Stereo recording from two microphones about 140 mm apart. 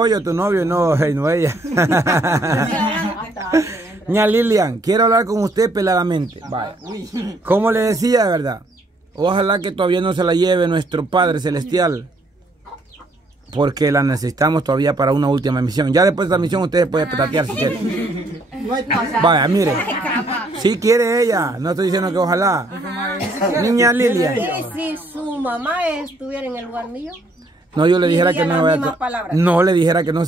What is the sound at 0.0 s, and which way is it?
Speech, 25° right (ahead or behind).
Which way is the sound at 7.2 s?
15° right (ahead or behind).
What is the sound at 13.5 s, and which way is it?
Speech, 30° right (ahead or behind).